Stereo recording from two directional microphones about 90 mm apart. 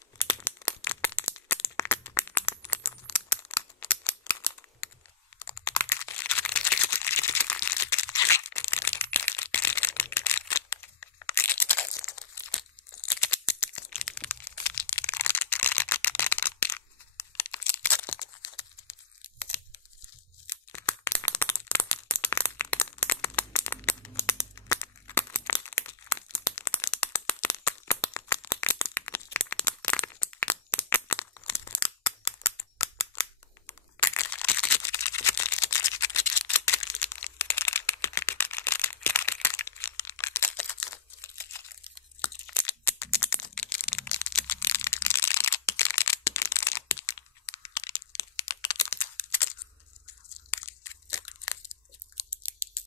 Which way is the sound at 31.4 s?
25° left (ahead or behind).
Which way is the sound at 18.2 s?
50° left (ahead or behind).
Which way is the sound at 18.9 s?
35° left (ahead or behind).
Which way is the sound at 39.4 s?
25° left (ahead or behind).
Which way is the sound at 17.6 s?
20° left (ahead or behind).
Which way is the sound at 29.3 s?
15° left (ahead or behind).